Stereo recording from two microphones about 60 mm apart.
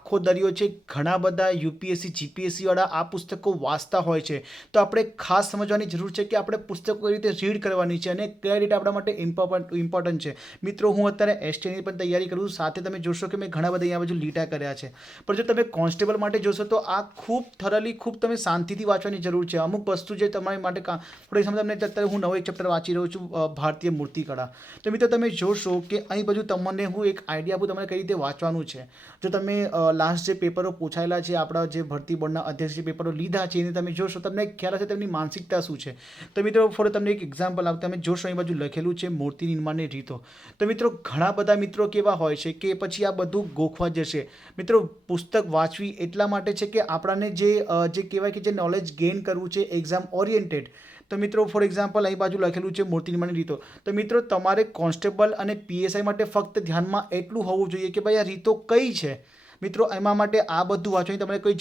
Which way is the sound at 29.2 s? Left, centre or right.
Right.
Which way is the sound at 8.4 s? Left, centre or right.
Right.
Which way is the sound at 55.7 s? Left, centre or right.
Centre.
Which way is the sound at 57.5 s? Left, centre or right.
Centre.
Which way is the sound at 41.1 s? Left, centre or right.
Centre.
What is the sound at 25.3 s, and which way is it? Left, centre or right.
Speech, centre.